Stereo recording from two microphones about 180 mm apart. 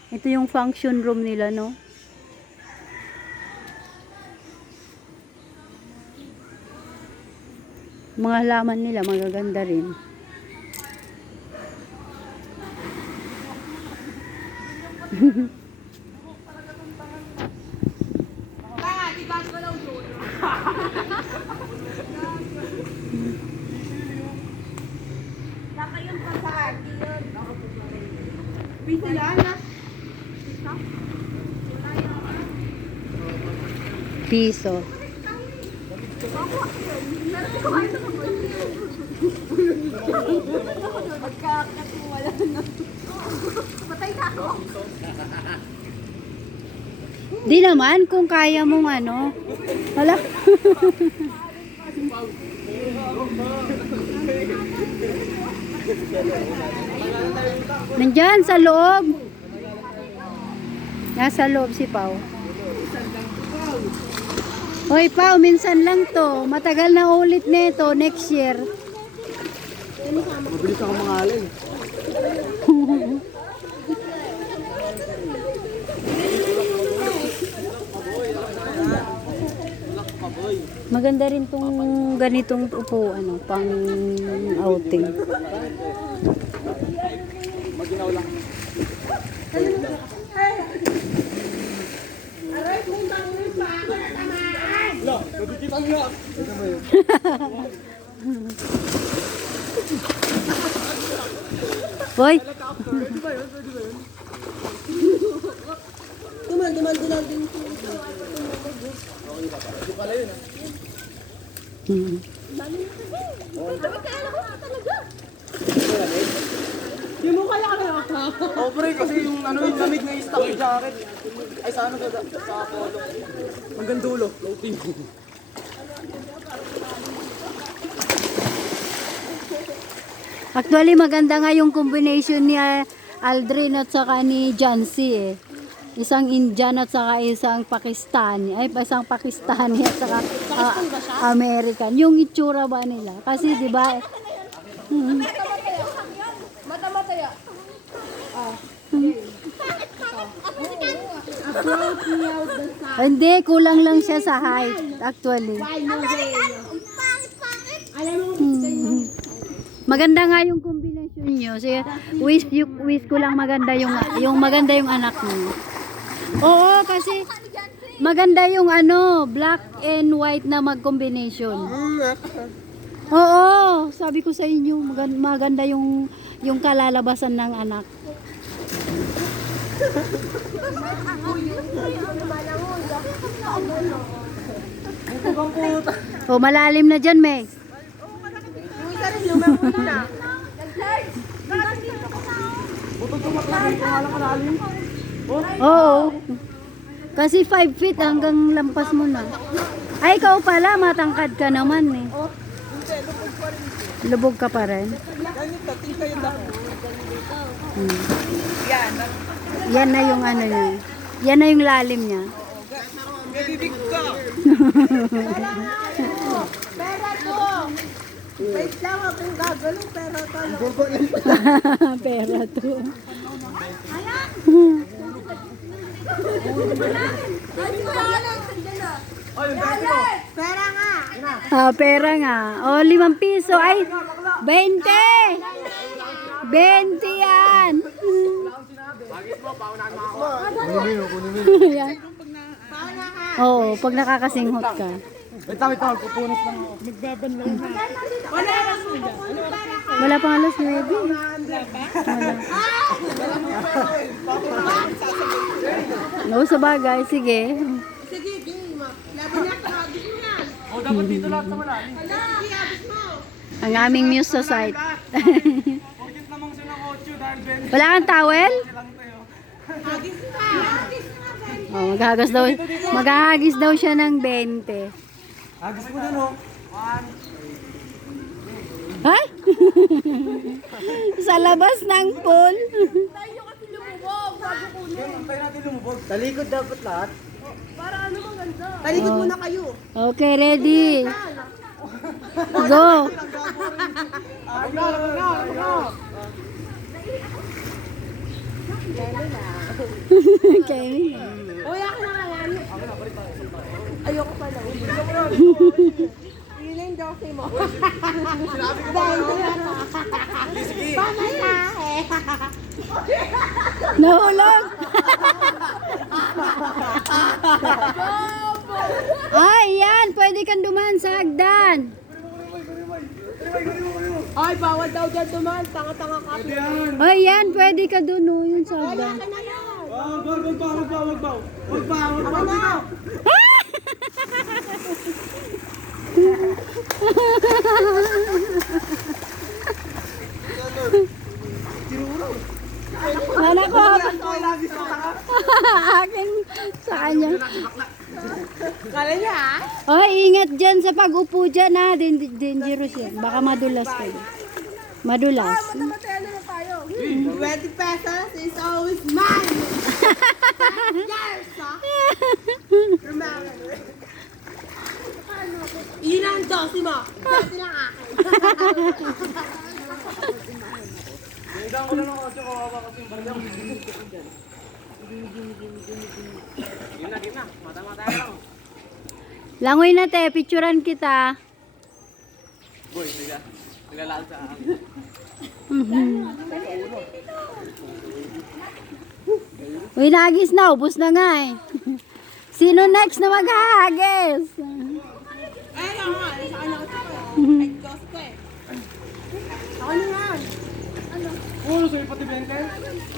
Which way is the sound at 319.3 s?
40° right (ahead or behind).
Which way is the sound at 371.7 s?
30° left (ahead or behind).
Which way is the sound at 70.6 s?
5° left (ahead or behind).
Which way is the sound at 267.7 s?
Centre (ahead or behind).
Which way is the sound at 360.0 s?
45° right (ahead or behind).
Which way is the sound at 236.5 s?
50° right (ahead or behind).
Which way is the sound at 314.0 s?
40° right (ahead or behind).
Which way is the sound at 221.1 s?
25° right (ahead or behind).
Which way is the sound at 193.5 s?
15° right (ahead or behind).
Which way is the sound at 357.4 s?
15° left (ahead or behind).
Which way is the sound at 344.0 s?
Centre (ahead or behind).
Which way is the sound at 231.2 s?
15° right (ahead or behind).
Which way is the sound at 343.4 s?
35° right (ahead or behind).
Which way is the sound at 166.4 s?
45° right (ahead or behind).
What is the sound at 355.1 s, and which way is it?
Speech, 35° right (ahead or behind).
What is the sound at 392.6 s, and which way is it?
Speech, 25° left (ahead or behind).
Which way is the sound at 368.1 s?
40° right (ahead or behind).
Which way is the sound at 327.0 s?
50° right (ahead or behind).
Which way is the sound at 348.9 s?
5° right (ahead or behind).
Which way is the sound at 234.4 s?
30° right (ahead or behind).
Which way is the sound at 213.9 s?
10° left (ahead or behind).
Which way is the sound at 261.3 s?
25° right (ahead or behind).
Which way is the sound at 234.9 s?
45° right (ahead or behind).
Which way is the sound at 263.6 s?
Centre (ahead or behind).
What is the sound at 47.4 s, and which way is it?
Speech, 25° right (ahead or behind).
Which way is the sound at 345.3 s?
25° right (ahead or behind).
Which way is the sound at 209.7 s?
15° right (ahead or behind).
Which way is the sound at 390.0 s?
25° left (ahead or behind).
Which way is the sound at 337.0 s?
35° right (ahead or behind).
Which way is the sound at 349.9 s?
35° right (ahead or behind).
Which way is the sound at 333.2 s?
40° right (ahead or behind).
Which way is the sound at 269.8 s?
60° right (ahead or behind).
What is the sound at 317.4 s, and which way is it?
Chuckle, 35° left (ahead or behind).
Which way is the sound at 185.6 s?
10° right (ahead or behind).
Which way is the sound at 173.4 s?
35° right (ahead or behind).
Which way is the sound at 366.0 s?
10° left (ahead or behind).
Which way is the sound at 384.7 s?
40° right (ahead or behind).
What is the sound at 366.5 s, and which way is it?
A woman's voice, 10° left (ahead or behind).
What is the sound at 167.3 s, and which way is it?
A child's voice, 20° right (ahead or behind).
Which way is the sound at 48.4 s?
5° right (ahead or behind).